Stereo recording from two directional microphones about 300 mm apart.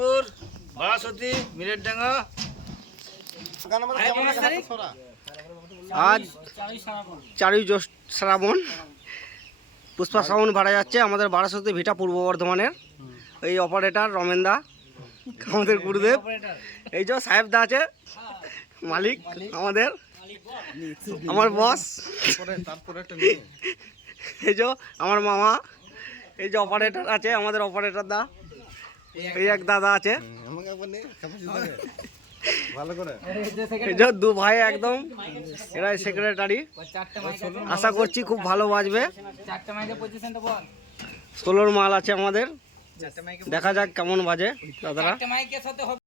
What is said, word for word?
বারাসতি মিরেরডাঙ্গা। আজ চারই শ্রাবণ, পুষ্পা শ্রাবণ ভাড়া যাচ্ছে আমাদের বারাসতি ভিটা পূর্ব বর্ধমানের। এই অপারেটর রমেনদা আমাদের গুরুদেব, এই যে সাহেবদা আছে মালিক আমাদের, আমার বস, এই যে আমার মামা, এই যে অপারেটর আছে আমাদের অপারেটর দা, এই এক দাদা আছে, এই যে দু ভাই একদম এরা সেক্রেটারি। আশা করছি খুব ভালো বাজবে। ষোলোর মাল আছে আমাদের, দেখা যাক কেমন বাজে দাদারা।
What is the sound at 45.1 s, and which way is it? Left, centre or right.
Speech, left.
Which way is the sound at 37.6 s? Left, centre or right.
Centre.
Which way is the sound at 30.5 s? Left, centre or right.
Left.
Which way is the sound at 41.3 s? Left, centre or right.
Centre.